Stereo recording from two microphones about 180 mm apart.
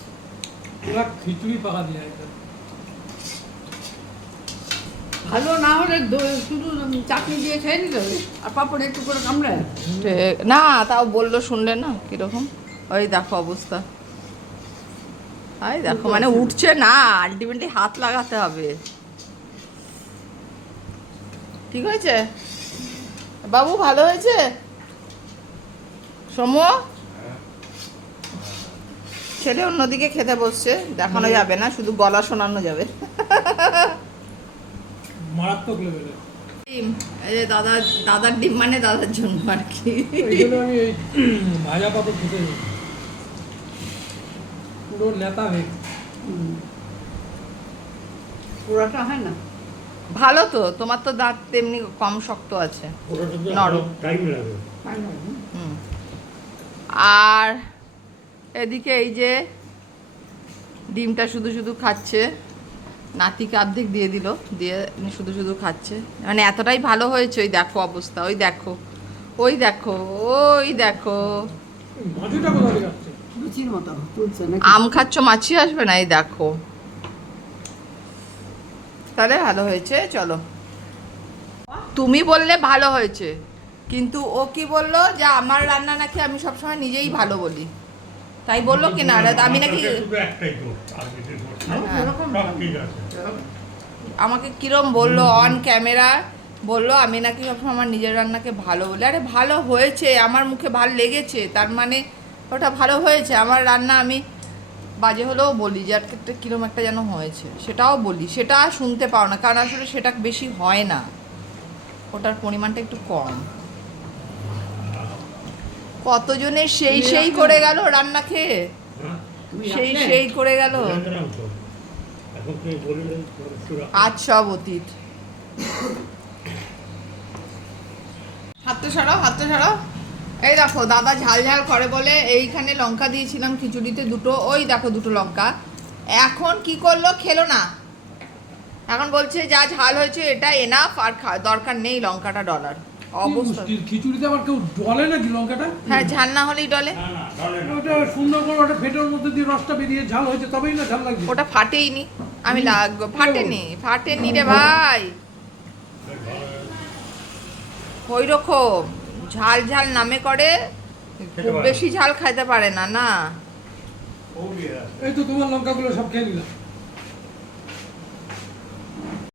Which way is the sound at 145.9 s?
10° right (ahead or behind).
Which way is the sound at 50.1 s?
10° right (ahead or behind).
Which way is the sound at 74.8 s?
5° right (ahead or behind).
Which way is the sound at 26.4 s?
10° right (ahead or behind).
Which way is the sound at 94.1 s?
30° right (ahead or behind).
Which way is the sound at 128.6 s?
30° right (ahead or behind).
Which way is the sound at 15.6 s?
10° right (ahead or behind).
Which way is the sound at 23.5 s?
15° right (ahead or behind).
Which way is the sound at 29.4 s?
15° right (ahead or behind).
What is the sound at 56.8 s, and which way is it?
Speech, 5° right (ahead or behind).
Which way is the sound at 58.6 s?
10° right (ahead or behind).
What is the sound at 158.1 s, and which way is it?
A woman's voice, 10° right (ahead or behind).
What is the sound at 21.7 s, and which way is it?
A woman's voice, 10° right (ahead or behind).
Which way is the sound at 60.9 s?
10° right (ahead or behind).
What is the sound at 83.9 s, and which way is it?
A woman's voice, 15° right (ahead or behind).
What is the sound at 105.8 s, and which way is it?
Speech, 25° right (ahead or behind).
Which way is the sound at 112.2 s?
30° right (ahead or behind).